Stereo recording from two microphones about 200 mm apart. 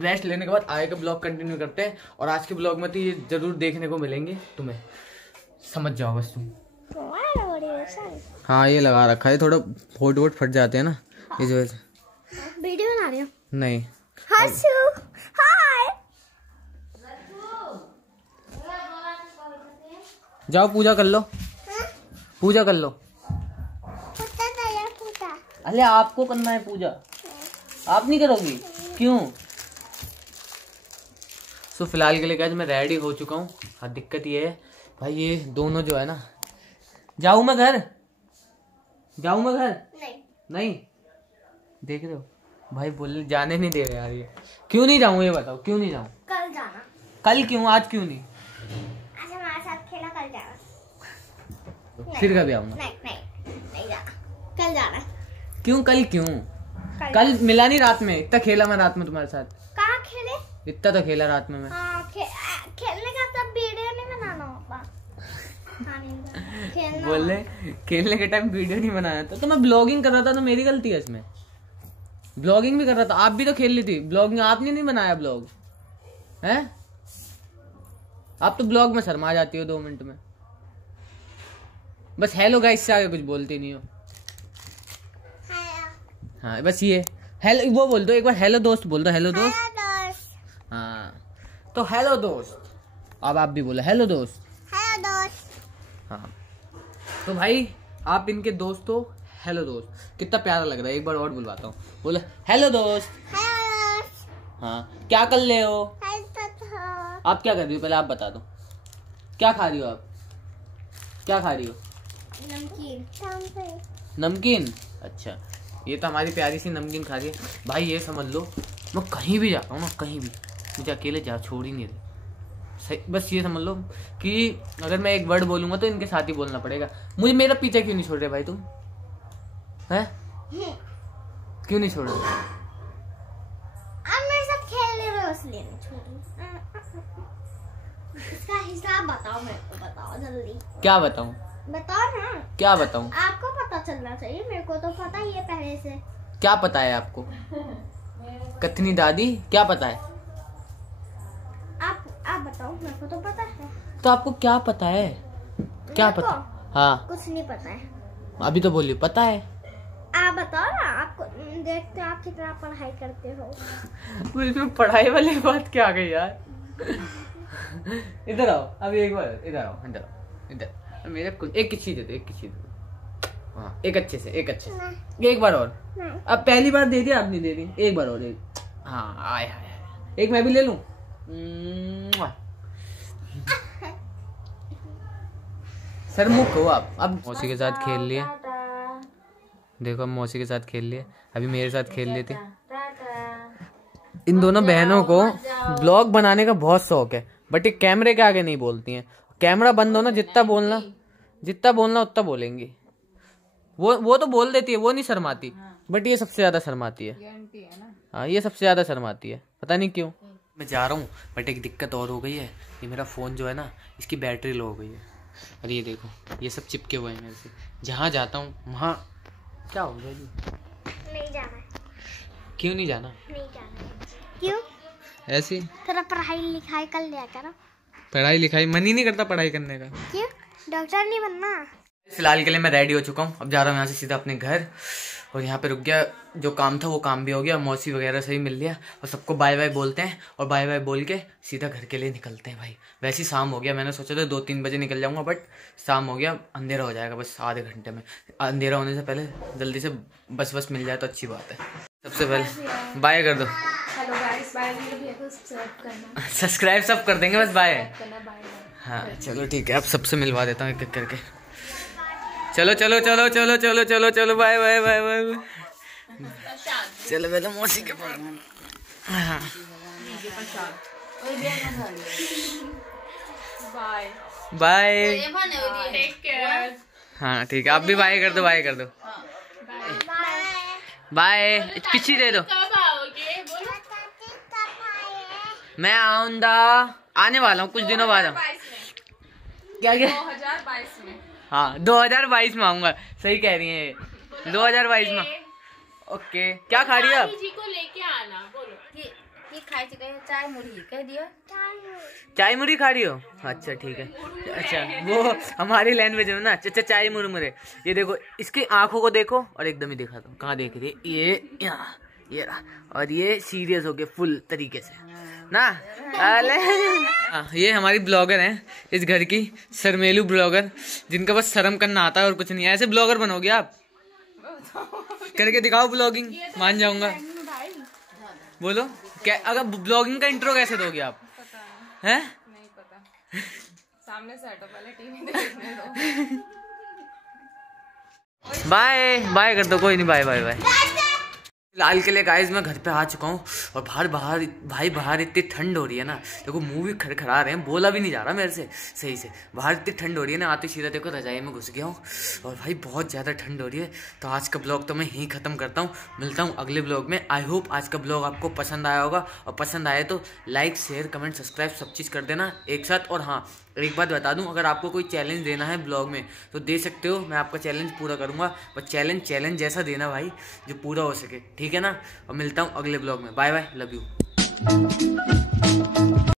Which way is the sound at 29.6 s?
15° left (ahead or behind).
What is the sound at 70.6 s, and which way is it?
Speech, 60° right (ahead or behind).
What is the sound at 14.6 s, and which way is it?
Wail, 15° right (ahead or behind).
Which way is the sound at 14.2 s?
15° right (ahead or behind).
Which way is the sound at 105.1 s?
30° right (ahead or behind).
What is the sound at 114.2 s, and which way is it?
Speech, 20° right (ahead or behind).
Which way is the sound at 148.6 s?
15° left (ahead or behind).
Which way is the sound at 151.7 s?
10° right (ahead or behind).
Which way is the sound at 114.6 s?
5° right (ahead or behind).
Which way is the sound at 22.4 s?
15° left (ahead or behind).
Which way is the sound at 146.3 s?
20° left (ahead or behind).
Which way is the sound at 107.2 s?
25° right (ahead or behind).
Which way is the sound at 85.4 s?
30° left (ahead or behind).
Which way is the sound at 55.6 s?
60° right (ahead or behind).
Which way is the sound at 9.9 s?
70° left (ahead or behind).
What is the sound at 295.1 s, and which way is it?
Speech, centre (ahead or behind).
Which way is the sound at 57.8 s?
65° right (ahead or behind).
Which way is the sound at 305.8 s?
15° left (ahead or behind).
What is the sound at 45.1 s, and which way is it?
Speech, 5° right (ahead or behind).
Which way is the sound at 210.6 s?
10° right (ahead or behind).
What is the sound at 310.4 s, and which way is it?
Speech, 30° left (ahead or behind).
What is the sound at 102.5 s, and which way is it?
Speech, 40° right (ahead or behind).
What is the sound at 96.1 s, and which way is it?
Speech, 15° right (ahead or behind).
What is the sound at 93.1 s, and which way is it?
Speech, 40° right (ahead or behind).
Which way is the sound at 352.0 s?
15° right (ahead or behind).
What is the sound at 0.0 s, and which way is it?
A man's voice, 5° right (ahead or behind).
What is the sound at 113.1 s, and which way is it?
A child's voice, centre (ahead or behind).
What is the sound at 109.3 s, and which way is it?
Speech, 20° right (ahead or behind).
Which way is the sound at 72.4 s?
50° right (ahead or behind).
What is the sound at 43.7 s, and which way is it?
Speech, 20° right (ahead or behind).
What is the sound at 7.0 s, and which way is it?
Cat, 30° left (ahead or behind).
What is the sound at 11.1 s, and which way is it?
Speech, centre (ahead or behind).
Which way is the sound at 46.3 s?
10° left (ahead or behind).